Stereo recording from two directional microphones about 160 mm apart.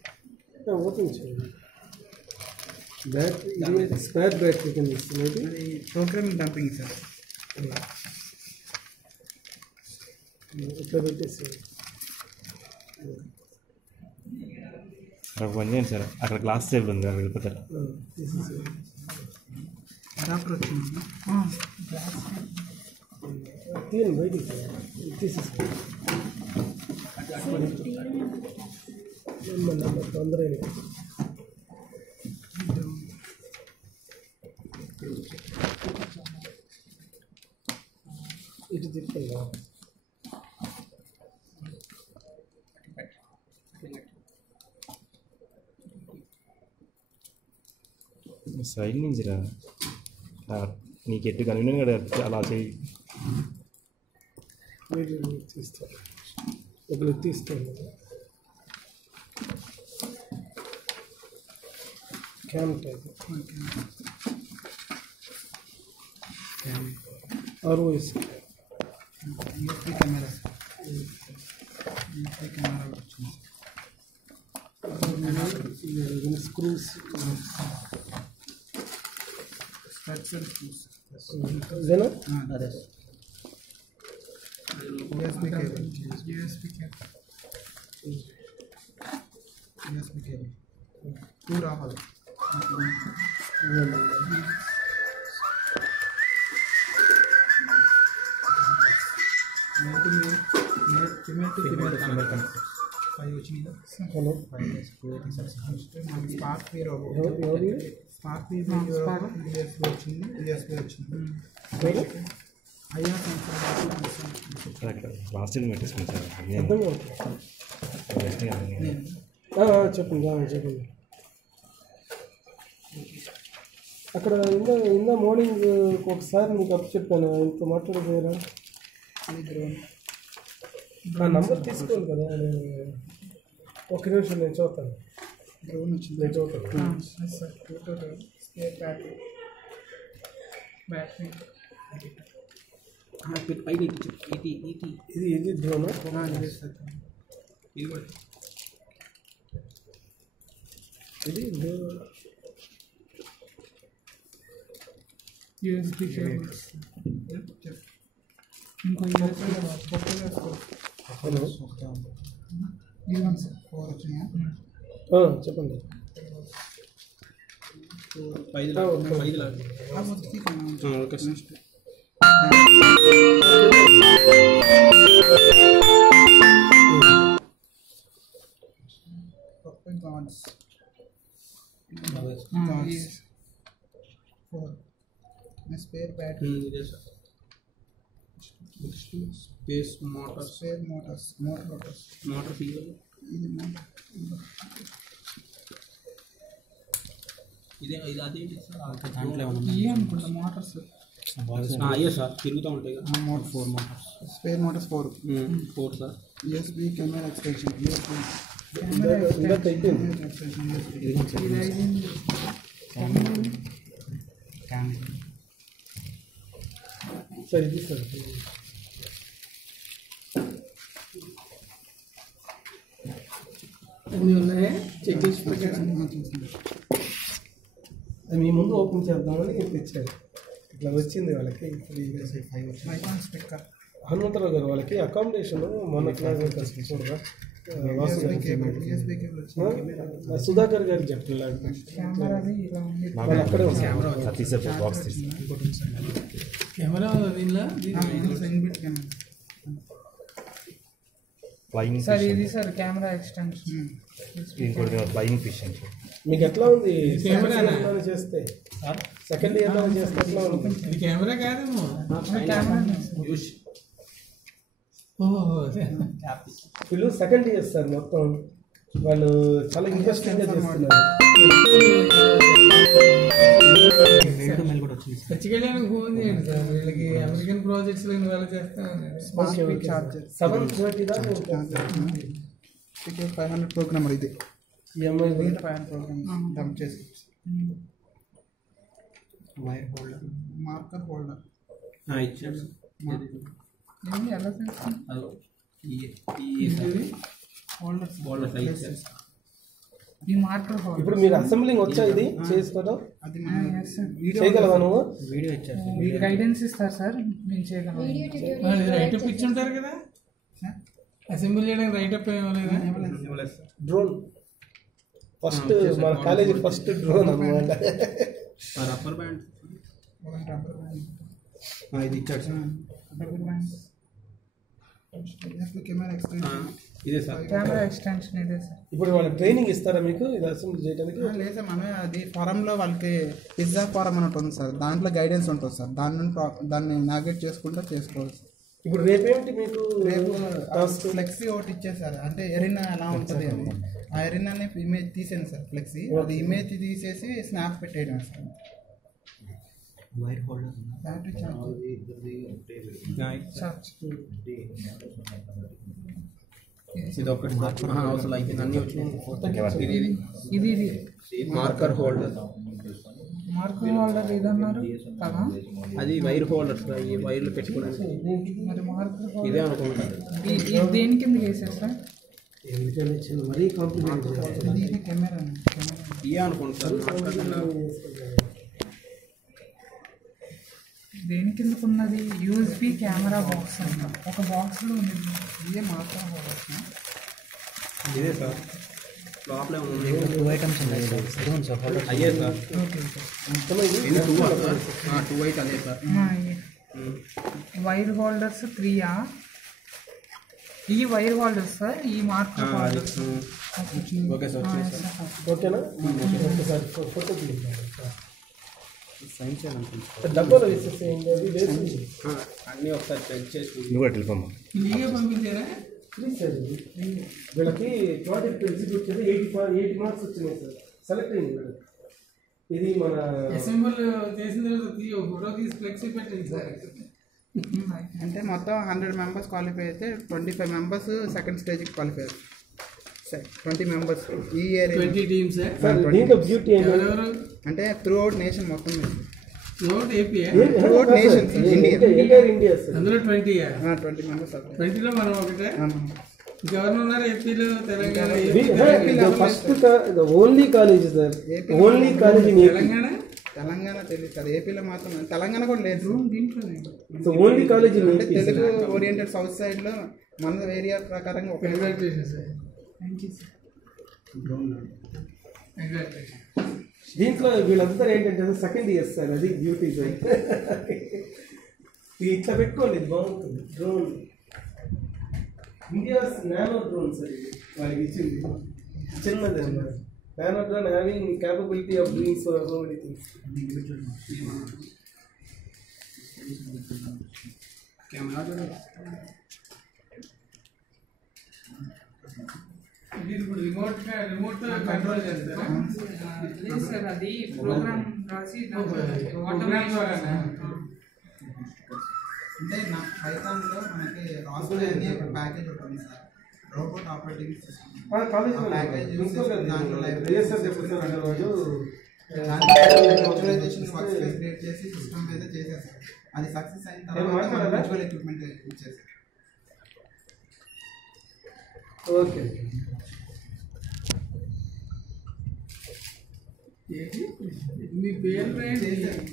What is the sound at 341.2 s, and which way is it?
Speech, 50° left (ahead or behind).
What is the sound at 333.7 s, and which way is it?
A man's voice, 30° left (ahead or behind).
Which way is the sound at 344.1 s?
60° left (ahead or behind).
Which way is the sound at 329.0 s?
20° right (ahead or behind).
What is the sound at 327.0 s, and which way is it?
A man's voice, 20° left (ahead or behind).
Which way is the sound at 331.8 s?
60° left (ahead or behind).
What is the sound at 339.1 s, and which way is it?
Speech, 15° right (ahead or behind).